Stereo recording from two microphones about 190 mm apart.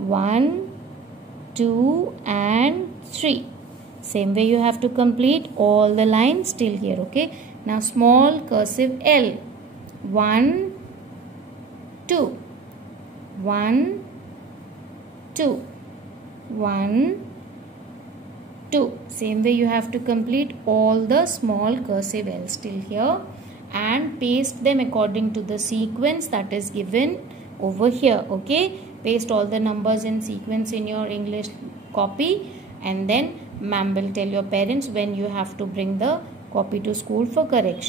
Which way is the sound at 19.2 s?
50° right (ahead or behind).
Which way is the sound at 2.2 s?
40° right (ahead or behind).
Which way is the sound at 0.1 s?
35° right (ahead or behind).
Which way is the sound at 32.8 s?
40° right (ahead or behind).